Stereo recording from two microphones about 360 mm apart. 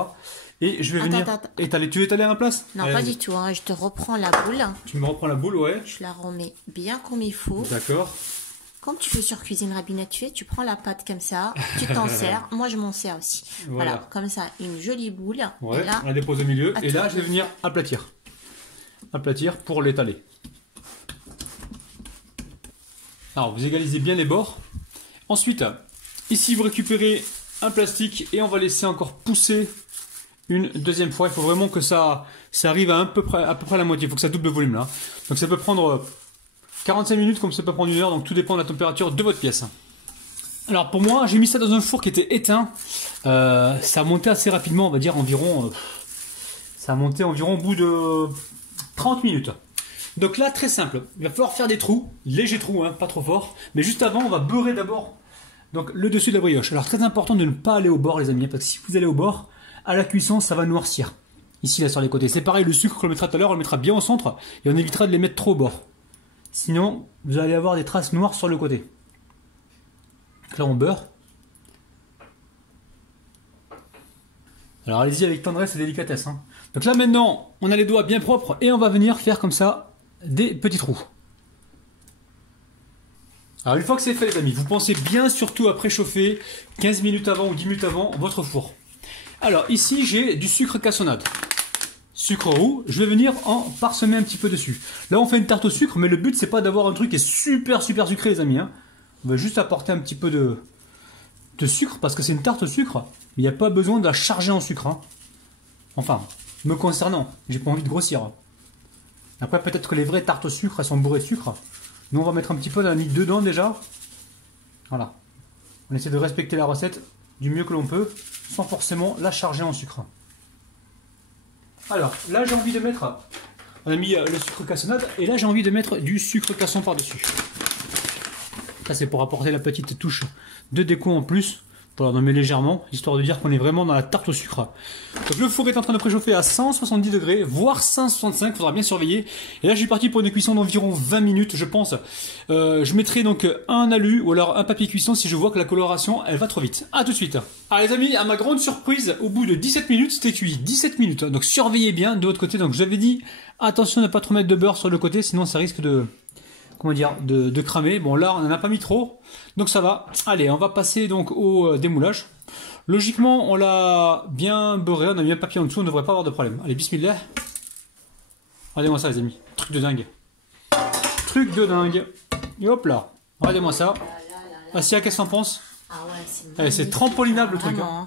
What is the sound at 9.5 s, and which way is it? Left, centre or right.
A woman's voice, centre.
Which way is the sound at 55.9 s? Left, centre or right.
Centre.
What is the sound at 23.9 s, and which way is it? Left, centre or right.
Speech, centre.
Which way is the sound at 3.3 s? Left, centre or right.
Left.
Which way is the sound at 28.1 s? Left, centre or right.
Centre.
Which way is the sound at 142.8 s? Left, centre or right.
Centre.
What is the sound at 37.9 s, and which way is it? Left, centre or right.
Speech, centre.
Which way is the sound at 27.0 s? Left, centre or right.
Left.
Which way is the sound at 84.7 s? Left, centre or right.
Centre.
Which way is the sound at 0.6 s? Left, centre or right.
Centre.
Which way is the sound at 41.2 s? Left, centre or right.
Centre.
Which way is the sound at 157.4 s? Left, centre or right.
Centre.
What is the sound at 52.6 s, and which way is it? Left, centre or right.
Speech, left.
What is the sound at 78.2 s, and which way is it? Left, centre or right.
Speech, left.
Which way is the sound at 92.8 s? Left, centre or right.
Centre.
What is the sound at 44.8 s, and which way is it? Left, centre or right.
Speech, centre.